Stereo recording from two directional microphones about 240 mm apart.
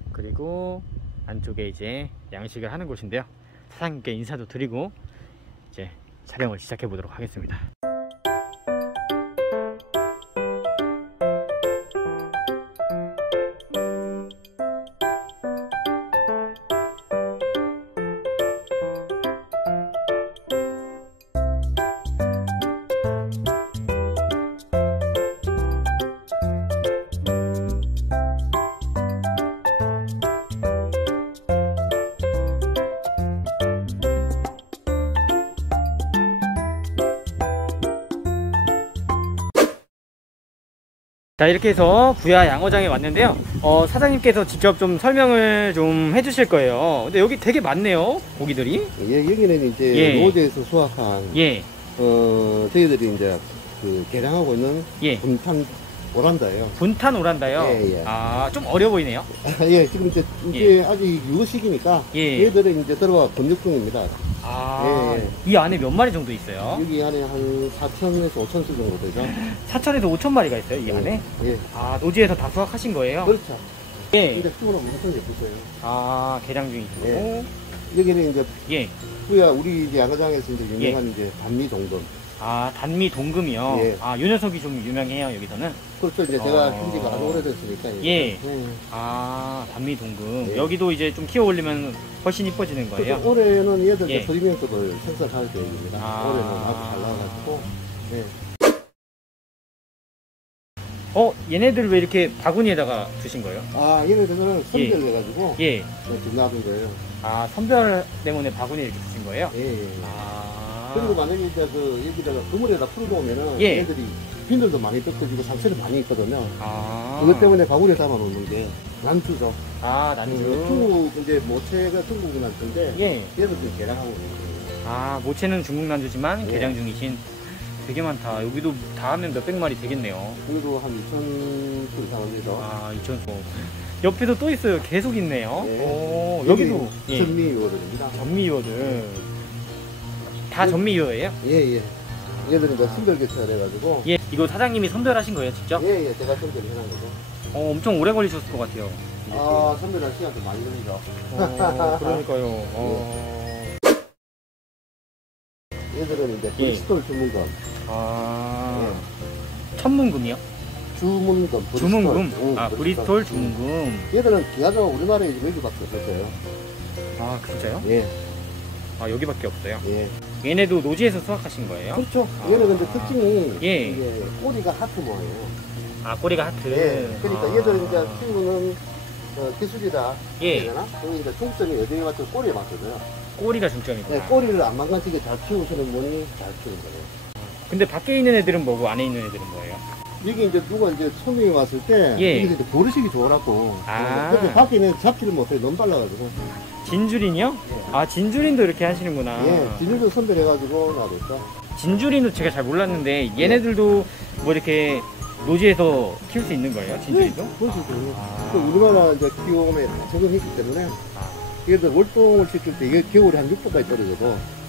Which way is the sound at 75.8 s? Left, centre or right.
Centre.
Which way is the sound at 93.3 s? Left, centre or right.
Left.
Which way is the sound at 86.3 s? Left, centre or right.
Left.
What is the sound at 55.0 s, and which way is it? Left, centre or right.
Speech, centre.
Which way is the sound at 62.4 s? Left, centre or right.
Left.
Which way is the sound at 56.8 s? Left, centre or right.
Centre.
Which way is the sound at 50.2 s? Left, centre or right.
Left.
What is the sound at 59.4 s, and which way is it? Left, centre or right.
Speech, left.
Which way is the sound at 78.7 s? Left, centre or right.
Centre.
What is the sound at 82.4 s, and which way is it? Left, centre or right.
Speech, centre.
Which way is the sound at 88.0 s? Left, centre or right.
Centre.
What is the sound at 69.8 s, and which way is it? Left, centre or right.
Speech, centre.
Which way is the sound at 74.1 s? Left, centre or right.
Centre.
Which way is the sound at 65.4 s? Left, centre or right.
Centre.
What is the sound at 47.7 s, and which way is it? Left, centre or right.
Speech, centre.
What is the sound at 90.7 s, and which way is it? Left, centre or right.
Speech, centre.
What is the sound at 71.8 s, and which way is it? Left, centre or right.
Speech, centre.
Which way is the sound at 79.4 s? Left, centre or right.
Left.